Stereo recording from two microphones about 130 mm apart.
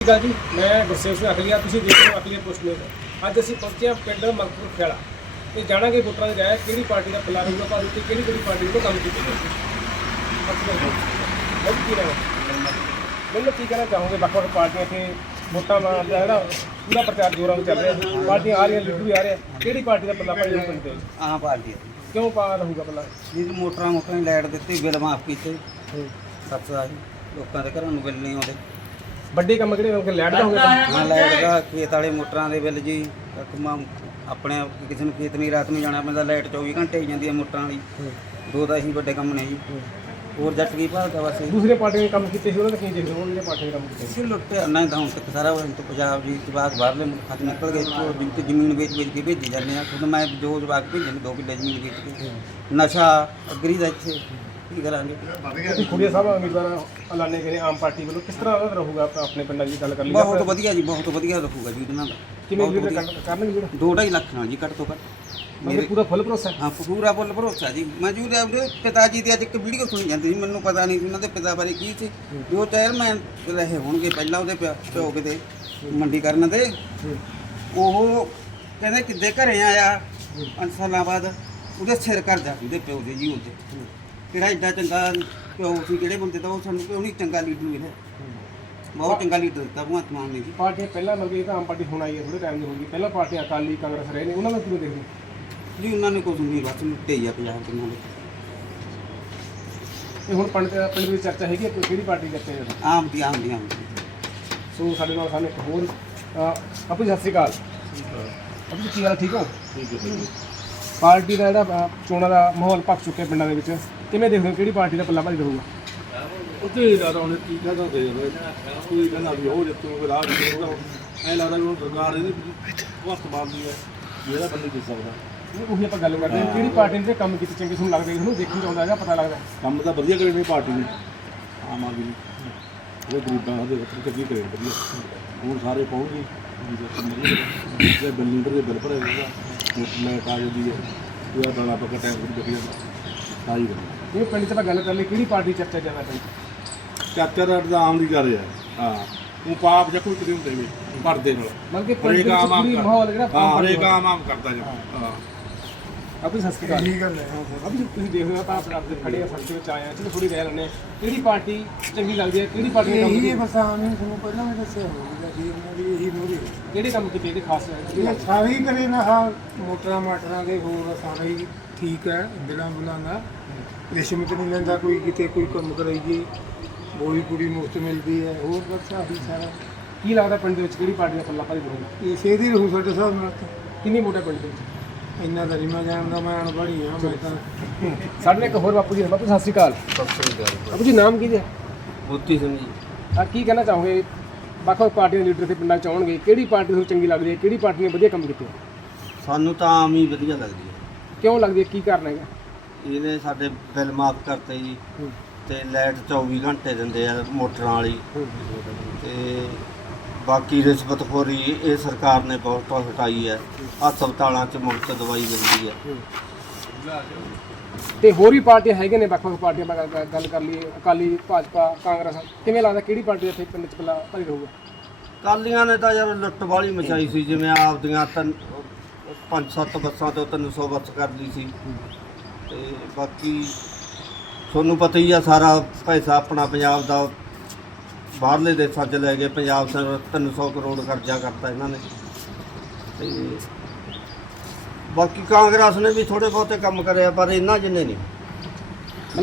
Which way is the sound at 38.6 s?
40° right (ahead or behind).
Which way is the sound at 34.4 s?
45° right (ahead or behind).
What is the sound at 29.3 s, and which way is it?
A man's voice, centre (ahead or behind).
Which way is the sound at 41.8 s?
5° right (ahead or behind).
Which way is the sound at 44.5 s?
50° right (ahead or behind).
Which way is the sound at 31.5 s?
40° right (ahead or behind).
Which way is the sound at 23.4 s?
50° right (ahead or behind).